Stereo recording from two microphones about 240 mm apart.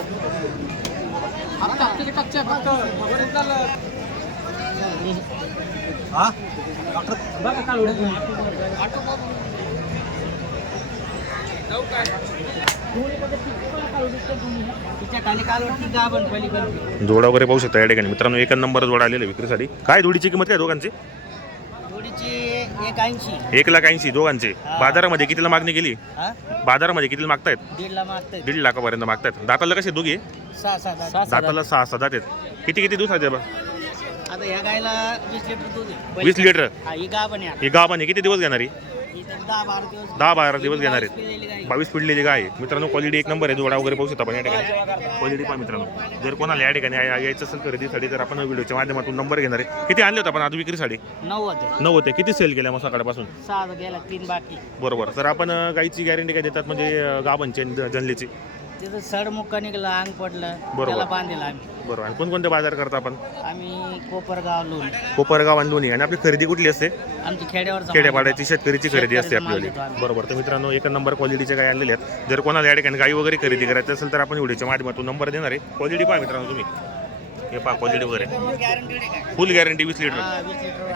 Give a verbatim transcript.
जोडा वगैरे पाहू शकता या ठिकाणी मित्रांनो. एक नंबर जोडा आलेला विक्रीसाठी. काय जोडीची किंमत काय दोघांची? एक ऐंशी एक लाख ऐंशी दोघांचे. बाजारामध्ये कितीला मागणी केली? बाजारामध्ये कितीला मागतायत? दीड लाखापर्यंत मागतायत. दाताला कसे दोघे? दाताला सहा सहा दात आहेत. किती किती दिवसाचे बा? आता या गायला वीस लिटर दूध आहे. वीस लिटर ही गाभ आहे. किती दिवस घेणारी? दहा बारा दिवस घेणार आहेत. बावीस पिढलेली गाय आहे मित्रांनो. क्वालिटी एक नंबर आहे. जोडा वगैरे पाहू शकता आपण या ठिकाणी. क्वालिटी पहा मित्रांनो. जर कोणाला या ठिकाणी यायचं असेल खरेदीसाठी तर आपण व्हिडिओच्या माध्यमातून नंबर घेणार आहे. किती आणले होते आपण आज विक्रीसाठी? नऊ होते. नऊ होते. किती सेल केल्या मग सकाळपासून? सहा गेला, तीन बाकी. बरोबर. तर आपण गायची गॅरंटी काय देतात म्हणजे गाभांची जनलेची? तिथं सडमुक्का निघाला, अंग पडलं, त्याला बांधलेला आम्ही. बरोबर. आणि कोणकोणते बाजार करता आपण? आम्ही कोपरगाव, लोणी. कोपरगाव आणि लोणी. आणि आपली खरेदी कुठली असते? आमची खेड्यावर खेड्यापाड्याची शेतकरी खरेदी असते आपली. बरोबर. तर मित्रांनो एक नंबर क्वालिटीच्या गाय आणलेल्या आहेत. जर कोणाला या ठिकाणी गाई वगैरे खरेदी करायचं असेल तर आपण व्हिडिओच्या माध्यमातून नंबर देणार आहे. क्वालिटी पहा मित्रांनो तुम्ही. हे पहा क्वालिटी वगैरे फुल गॅरंटी वीस लिटर.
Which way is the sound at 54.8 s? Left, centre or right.
Centre.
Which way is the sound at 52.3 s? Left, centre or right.
Left.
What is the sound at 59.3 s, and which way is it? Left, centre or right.
Speech, centre.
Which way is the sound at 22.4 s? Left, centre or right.
Centre.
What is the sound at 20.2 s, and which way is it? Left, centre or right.
A man's voice, centre.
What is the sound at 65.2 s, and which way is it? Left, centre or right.
A man's voice, centre.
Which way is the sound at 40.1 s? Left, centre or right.
Centre.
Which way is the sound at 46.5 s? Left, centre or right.
Centre.